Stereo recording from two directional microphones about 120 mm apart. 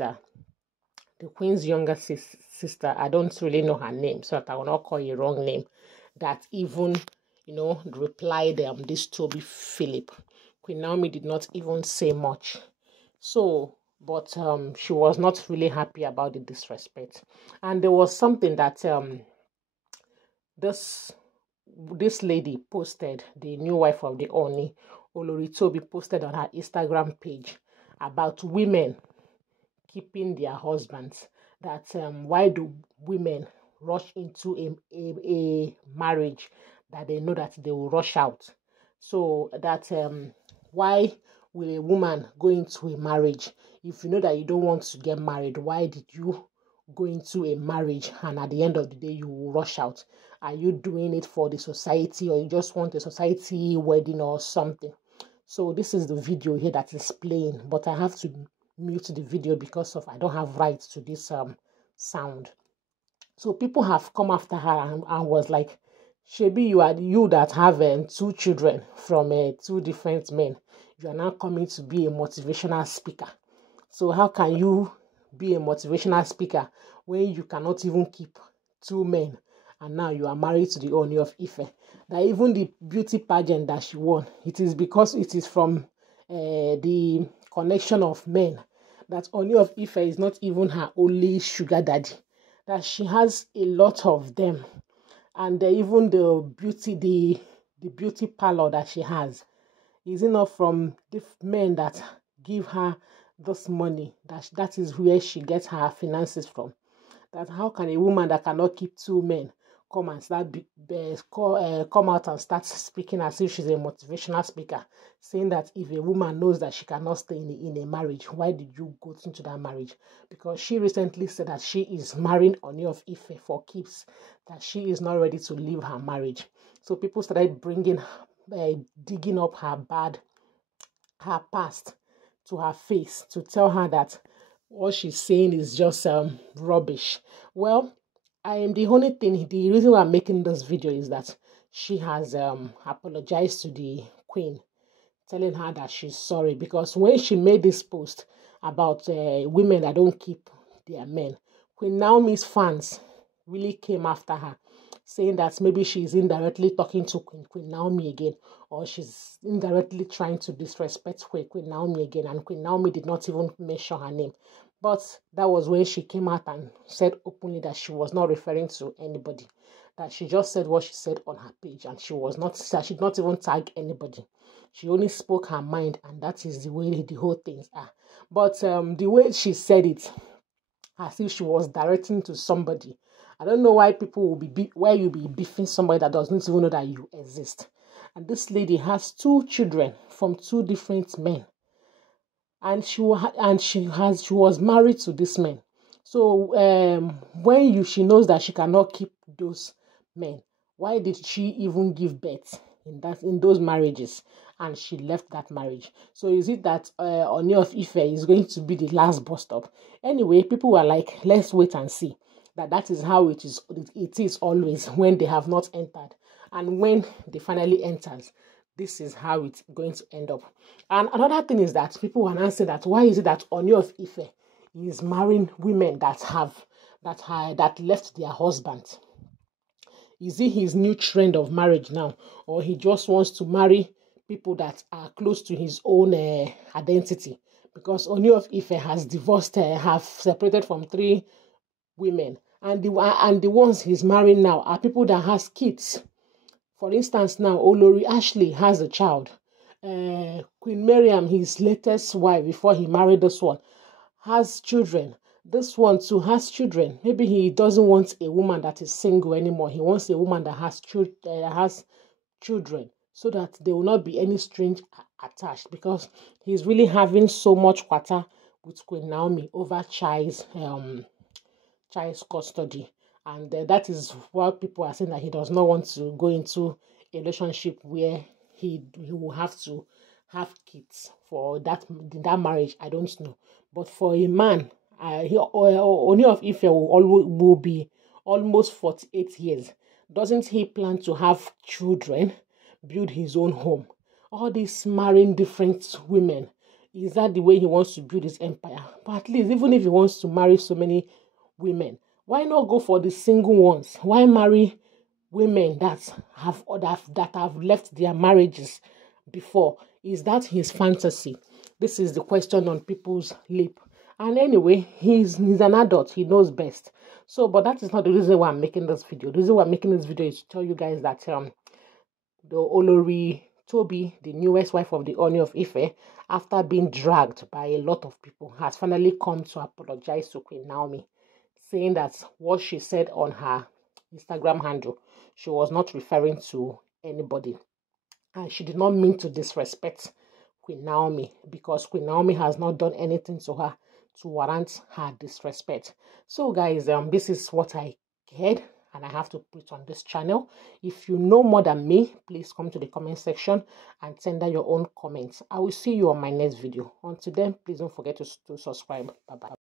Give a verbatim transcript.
the queen's younger sis sister, I don't really know her name, so that I will not call you a wrong name, that even, you know, replied um, this Toby Philip. Queen Naomi did not even say much. So, but um, she was not really happy about the disrespect. And there was something that um, this, this lady posted, the new wife of the Oni, Olori Toby, posted on her Instagram page about women keeping their husbands. That um, why do women rush into a, a, a marriage that they know that they will rush out? So that um, why will a woman go into a marriage if you know that you don't want to get married? Why did you go into a marriage and at the end of the day you will rush out? Are you doing it for the society, or you just want a society wedding or something? So this is the video here that is playing, but I have to mute the video because of I don't have rights to this um sound. So people have come after her and, and was like, Shebi, you are you that have um, two children from uh, two different men. You are now coming to be a motivational speaker. So how can you be a motivational speaker when you cannot even keep two men, and now you are married to the Ooni of Ife? That even the beauty pageant that she won, it is because it is from uh, the connection of men. That Ooni of Ife is not even her only sugar daddy. That she has a lot of them. And uh, even the beauty, the, the beauty parlor that she has, is enough from the men that give her this money. That, that is where she gets her finances from. That how can a woman that cannot keep two men come and start be, be, call, uh, come out and start speaking as if she's a motivational speaker, saying that if a woman knows that she cannot stay in a, in a marriage, why did you go into that marriage? Because she recently said that she is marrying Ooni of Ife for keeps, that she is not ready to leave her marriage. So people started bringing, uh, digging up her bad, her past to her face to tell her that what she's saying is just um rubbish. Well, I am the only thing, the reason why I'm making this video is that she has um apologized to the queen, telling her that she's sorry, because when she made this post about uh, women that don't keep their men, Queen Naomi's fans really came after her, saying that maybe she's indirectly talking to Queen, Queen Naomi again, or she's indirectly trying to disrespect Queen, Queen Naomi again, and Queen Naomi did not even mention her name. But that was when she came out and said openly that she was not referring to anybody, that she just said what she said on her page, and she was not, she did not even tag anybody. She only spoke her mind, and that is the way the whole things are. But um, the way she said it, as if she was directing to somebody, I don't know why people will be, why you be beefing somebody that doesn't even know that you exist. And this lady has two children from two different men. and she and she has she was married to this man. So um, when you she knows that she cannot keep those men, why did she even give birth in that in those marriages? And she left that marriage. So is it that uh, Ooni of Ife is going to be the last bus stop? Anyway, people were like, let's wait and see. That that is how it is. It is always when they have not entered, and when they finally enters, this is how it's going to end up. And another thing is that people were answering that why is it that Ooni of Ife is marrying women that have that have, that left their husbands? Is it his new trend of marriage now, or he just wants to marry people that are close to his own uh, identity? Because Ooni of Ife has divorced, uh, have separated from three women, and the and the ones he's marrying now are people that has kids. For instance, now Olori Ashley has a child. Uh, Queen Mariam, his latest wife before he married this one, has children. This one too has children. Maybe he doesn't want a woman that is single anymore. He wants a woman that has children, uh, has children, so that there will not be any strange attached, because he's really having so much water with Queen Naomi over child's um child's custody, and uh, that is what people are saying, that he does not want to go into a relationship where he he will have to have kids for that that marriage. I don't know, but for a man, uh, he Ooni of Ife will always will be almost forty-eight years. Doesn't he plan to have children, build his own home? All these marrying different women, is that the way he wants to build his empire? But at least, even if he wants to marry so many women, why not go for the single ones? Why marry women that have that, that have left their marriages before? Is that his fantasy? This is the question on people's lip. And anyway, he's he's an adult, he knows best. So, but that is not the reason why I'm making this video. The reason why I'm making this video is to tell you guys that um the Olori Toby, the newest wife of the Ooni of Ife, after being dragged by a lot of people, has finally come to apologize to Queen Naomi, saying that what she said on her Instagram handle, she was not referring to anybody, and she did not mean to disrespect Queen Naomi, because Queen Naomi has not done anything to her to warrant her disrespect. So guys, um this is what I heard, and I have to put on this channel. If you know more than me, please come to the comment section and tender your own comments. I will see you on my next video. Until then, please don't forget to, to subscribe. Bye bye.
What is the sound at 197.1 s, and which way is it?
Speech, 30° right (ahead or behind).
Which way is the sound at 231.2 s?
55° right (ahead or behind).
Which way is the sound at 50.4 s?
40° right (ahead or behind).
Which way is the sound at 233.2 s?
55° right (ahead or behind).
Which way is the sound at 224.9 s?
20° right (ahead or behind).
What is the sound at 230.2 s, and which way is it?
Speech, 35° right (ahead or behind).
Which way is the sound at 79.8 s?
35° right (ahead or behind).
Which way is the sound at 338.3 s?
15° right (ahead or behind).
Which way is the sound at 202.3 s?
50° right (ahead or behind).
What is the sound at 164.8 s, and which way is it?
Speech, 45° right (ahead or behind).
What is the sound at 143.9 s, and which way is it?
Speech, 65° right (ahead or behind).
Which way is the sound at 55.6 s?
40° right (ahead or behind).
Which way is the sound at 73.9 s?
45° right (ahead or behind).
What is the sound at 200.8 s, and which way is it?
Speech, 40° right (ahead or behind).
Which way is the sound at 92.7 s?
40° right (ahead or behind).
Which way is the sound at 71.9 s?
25° right (ahead or behind).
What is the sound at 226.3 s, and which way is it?
Speech, 40° right (ahead or behind).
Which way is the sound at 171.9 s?
30° right (ahead or behind).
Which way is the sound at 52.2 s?
35° right (ahead or behind).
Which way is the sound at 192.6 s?
45° right (ahead or behind).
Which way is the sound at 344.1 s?
20° right (ahead or behind).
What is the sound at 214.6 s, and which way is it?
Speech, 50° right (ahead or behind).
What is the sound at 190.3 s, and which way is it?
Speech, 35° right (ahead or behind).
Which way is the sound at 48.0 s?
35° right (ahead or behind).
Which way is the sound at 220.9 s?
Centre (ahead or behind).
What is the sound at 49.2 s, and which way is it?
Speech, 20° right (ahead or behind).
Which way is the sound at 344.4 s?
30° right (ahead or behind).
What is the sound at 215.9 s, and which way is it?
Speech, 45° right (ahead or behind).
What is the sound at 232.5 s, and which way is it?
Speech, 85° right.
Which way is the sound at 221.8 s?
30° right (ahead or behind).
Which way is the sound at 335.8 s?
25° right (ahead or behind).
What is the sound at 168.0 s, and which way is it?
Speech, 25° right (ahead or behind).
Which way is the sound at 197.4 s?
40° right (ahead or behind).